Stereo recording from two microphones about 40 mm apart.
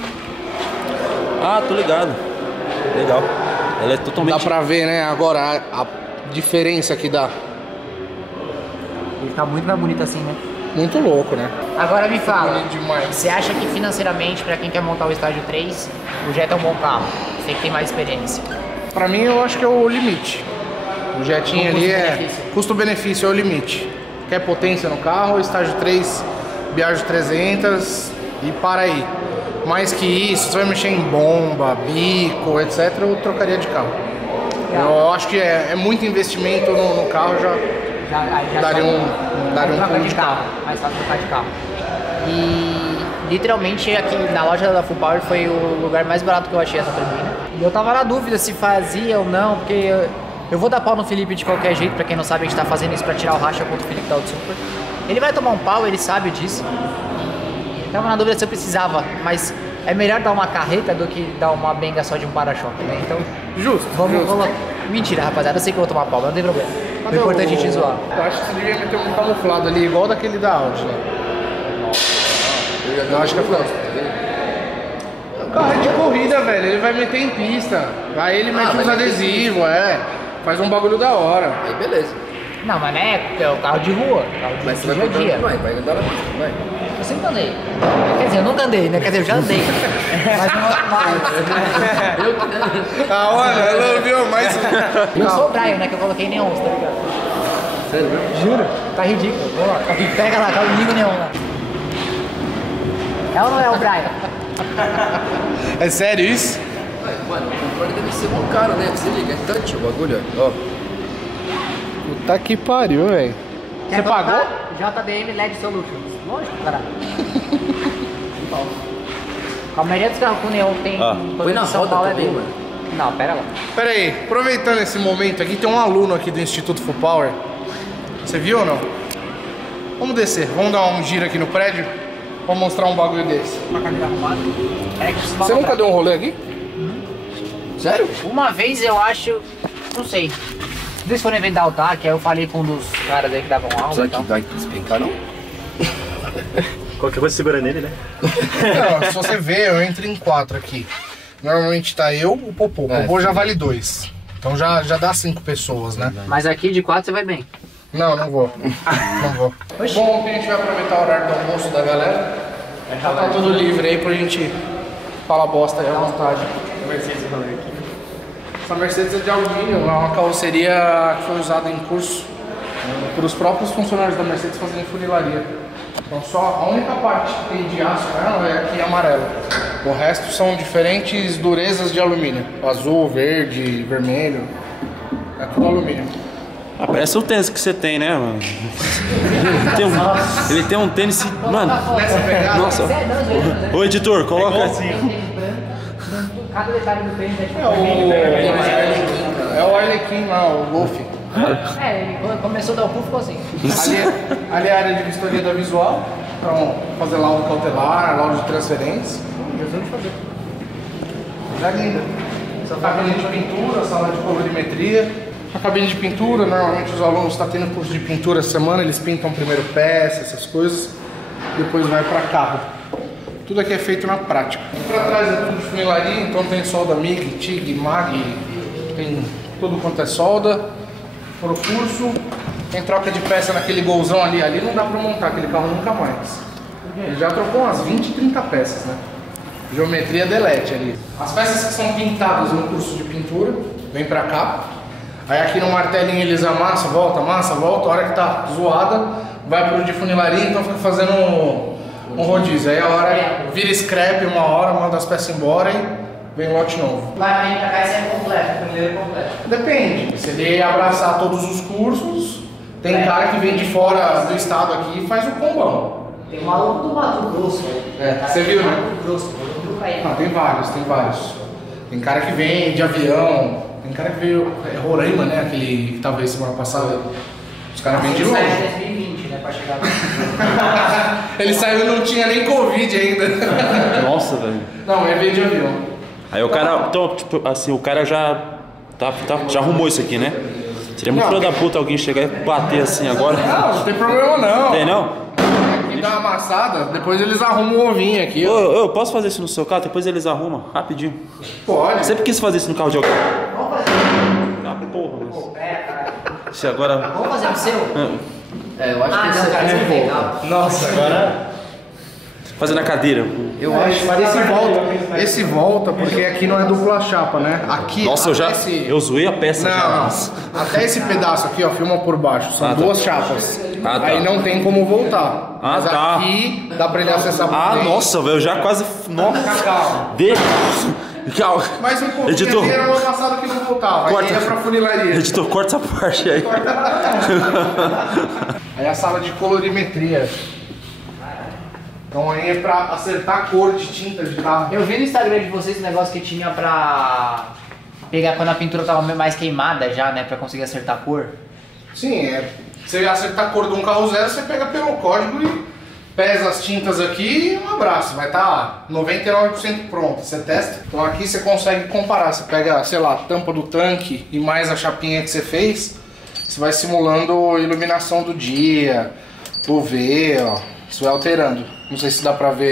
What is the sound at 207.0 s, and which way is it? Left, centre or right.
A man's voice, right.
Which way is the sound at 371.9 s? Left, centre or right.
Left.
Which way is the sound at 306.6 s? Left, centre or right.
Centre.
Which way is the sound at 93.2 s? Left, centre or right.
Centre.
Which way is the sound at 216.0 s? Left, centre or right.
Centre.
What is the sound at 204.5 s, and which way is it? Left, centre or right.
A man's voice, right.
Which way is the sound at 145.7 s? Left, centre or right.
Centre.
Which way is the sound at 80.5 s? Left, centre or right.
Right.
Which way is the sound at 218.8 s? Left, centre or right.
Left.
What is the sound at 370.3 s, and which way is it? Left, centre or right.
Speech, centre.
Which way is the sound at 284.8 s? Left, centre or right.
Centre.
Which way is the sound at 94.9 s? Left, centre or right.
Centre.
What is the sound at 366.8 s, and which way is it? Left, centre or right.
Speech, centre.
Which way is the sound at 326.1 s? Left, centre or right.
Left.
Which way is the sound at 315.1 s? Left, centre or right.
Left.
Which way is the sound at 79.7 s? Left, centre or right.
Right.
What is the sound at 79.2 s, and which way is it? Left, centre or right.
A woman's voice, centre.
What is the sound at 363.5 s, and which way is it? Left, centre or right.
Speech, centre.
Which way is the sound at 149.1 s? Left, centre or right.
Left.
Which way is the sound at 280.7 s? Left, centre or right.
Centre.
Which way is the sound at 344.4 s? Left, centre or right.
Centre.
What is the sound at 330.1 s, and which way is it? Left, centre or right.
Speech, centre.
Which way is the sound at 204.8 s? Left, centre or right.
Centre.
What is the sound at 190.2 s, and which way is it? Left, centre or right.
Speech, centre.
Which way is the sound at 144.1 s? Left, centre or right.
Centre.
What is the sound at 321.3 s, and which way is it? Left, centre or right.
A man's voice, left.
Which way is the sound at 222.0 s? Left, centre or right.
Centre.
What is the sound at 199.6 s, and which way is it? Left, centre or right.
A man's voice, right.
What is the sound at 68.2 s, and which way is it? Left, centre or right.
A man's voice, right.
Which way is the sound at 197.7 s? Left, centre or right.
Centre.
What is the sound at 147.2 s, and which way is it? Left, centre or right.
Speech, right.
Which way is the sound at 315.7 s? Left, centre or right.
Left.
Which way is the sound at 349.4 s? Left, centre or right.
Centre.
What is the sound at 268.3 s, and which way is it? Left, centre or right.
A man's voice, right.